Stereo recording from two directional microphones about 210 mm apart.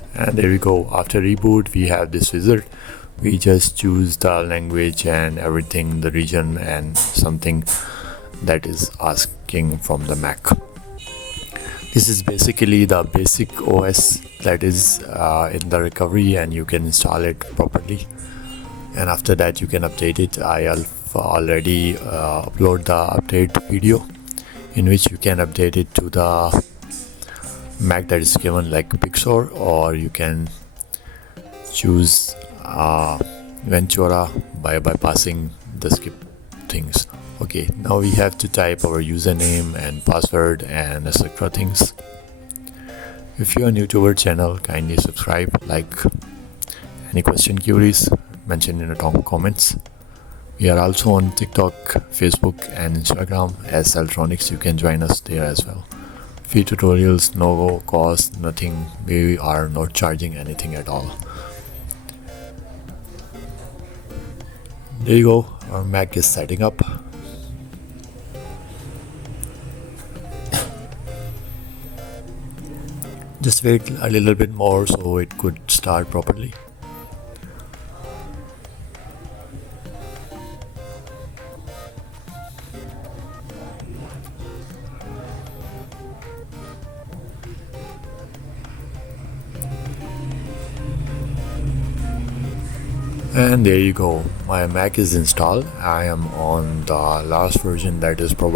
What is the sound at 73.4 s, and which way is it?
Speech, 35° left (ahead or behind).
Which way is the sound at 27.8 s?
45° left (ahead or behind).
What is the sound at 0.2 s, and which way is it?
Speech, 40° left (ahead or behind).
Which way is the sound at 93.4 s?
35° left (ahead or behind).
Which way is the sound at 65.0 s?
30° left (ahead or behind).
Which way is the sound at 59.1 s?
40° left (ahead or behind).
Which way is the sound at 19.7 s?
40° left (ahead or behind).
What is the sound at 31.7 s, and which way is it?
Speech, 40° left (ahead or behind).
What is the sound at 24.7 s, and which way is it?
Speech, 40° left (ahead or behind).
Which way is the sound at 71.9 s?
Centre (ahead or behind).